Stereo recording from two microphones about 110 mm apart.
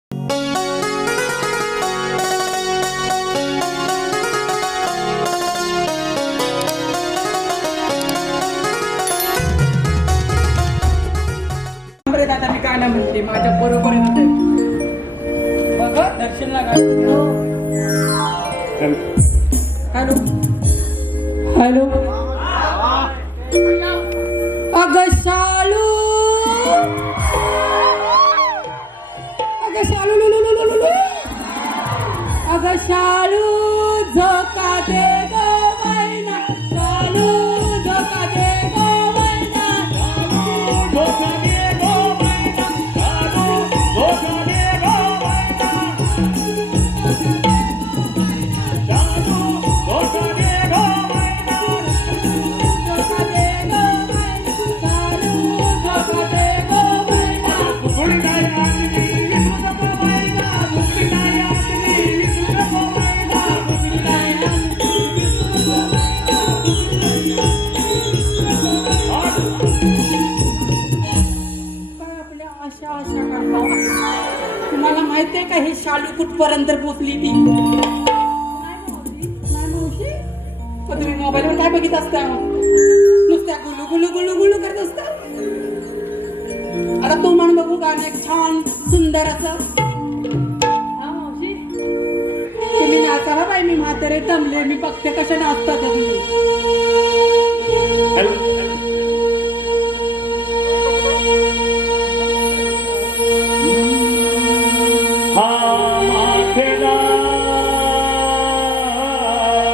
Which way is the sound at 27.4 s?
15° right (ahead or behind).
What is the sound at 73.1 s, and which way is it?
Music, 55° left (ahead or behind).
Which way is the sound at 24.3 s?
45° left (ahead or behind).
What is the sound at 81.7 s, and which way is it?
A woman's voice, 60° left (ahead or behind).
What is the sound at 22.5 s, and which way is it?
Music, 15° left (ahead or behind).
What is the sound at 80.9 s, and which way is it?
Music, 50° left (ahead or behind).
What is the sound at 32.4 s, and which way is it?
Music, 50° left (ahead or behind).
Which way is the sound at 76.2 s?
60° left (ahead or behind).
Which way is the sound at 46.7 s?
60° left (ahead or behind).